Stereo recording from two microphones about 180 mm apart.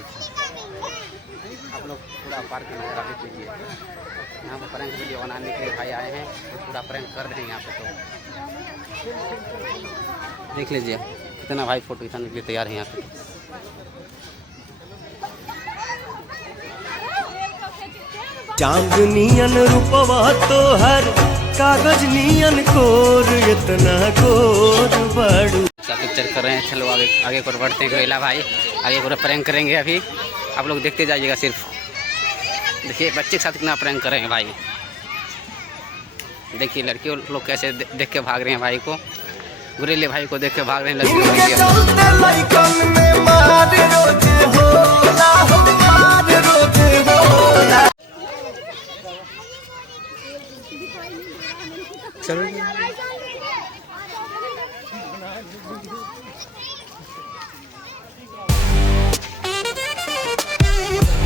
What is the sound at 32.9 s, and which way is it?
Speech, 15° right (ahead or behind).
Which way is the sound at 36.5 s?
15° right (ahead or behind).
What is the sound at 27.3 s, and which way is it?
Speech, 15° right (ahead or behind).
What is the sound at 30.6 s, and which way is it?
Speech, 5° right (ahead or behind).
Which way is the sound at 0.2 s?
20° right (ahead or behind).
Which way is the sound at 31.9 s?
65° right (ahead or behind).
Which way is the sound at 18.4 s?
Centre (ahead or behind).